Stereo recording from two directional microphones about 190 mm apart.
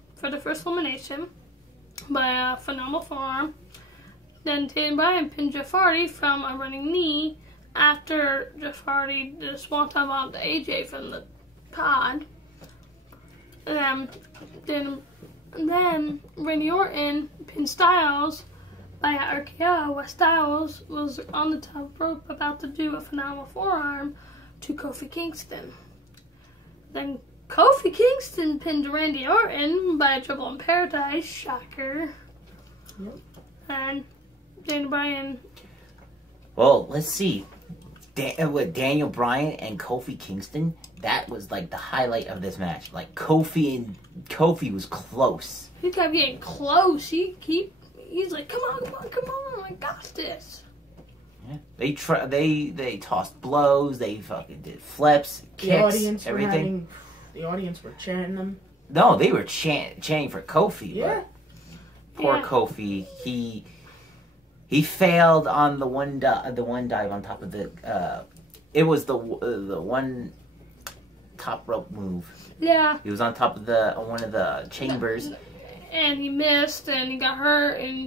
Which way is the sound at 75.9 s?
15° left (ahead or behind).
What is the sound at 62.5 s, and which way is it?
Speech, centre (ahead or behind).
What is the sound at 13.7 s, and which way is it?
A child's voice, 20° left (ahead or behind).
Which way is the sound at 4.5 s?
20° left (ahead or behind).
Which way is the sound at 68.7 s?
Centre (ahead or behind).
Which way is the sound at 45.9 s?
20° left (ahead or behind).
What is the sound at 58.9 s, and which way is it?
Speech, centre (ahead or behind).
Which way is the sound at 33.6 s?
20° left (ahead or behind).